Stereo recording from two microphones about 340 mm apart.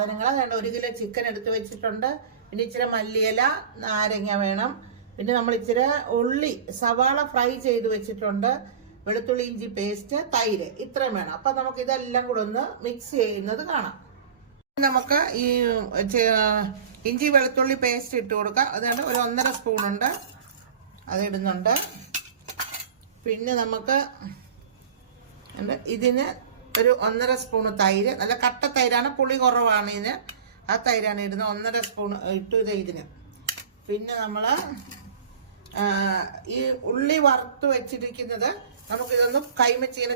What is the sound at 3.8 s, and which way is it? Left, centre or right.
Speech, right.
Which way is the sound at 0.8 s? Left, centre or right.
Right.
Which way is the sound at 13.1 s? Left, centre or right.
Centre.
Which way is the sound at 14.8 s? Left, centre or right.
Right.